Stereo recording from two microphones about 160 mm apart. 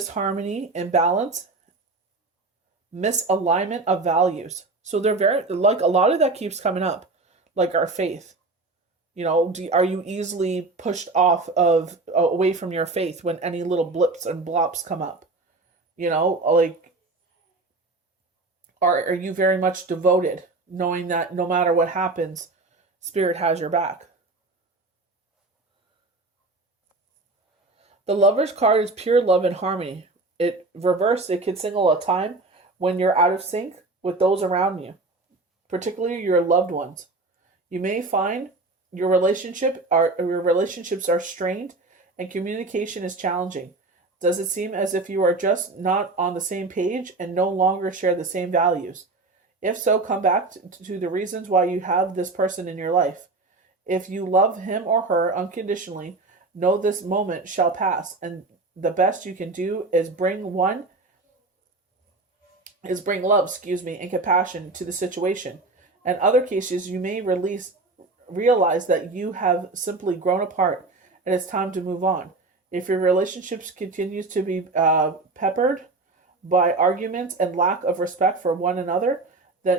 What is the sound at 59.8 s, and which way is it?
Speech, 50° right (ahead or behind).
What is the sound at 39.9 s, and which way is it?
Speech, 55° right (ahead or behind).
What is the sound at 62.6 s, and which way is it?
Speech, 55° right (ahead or behind).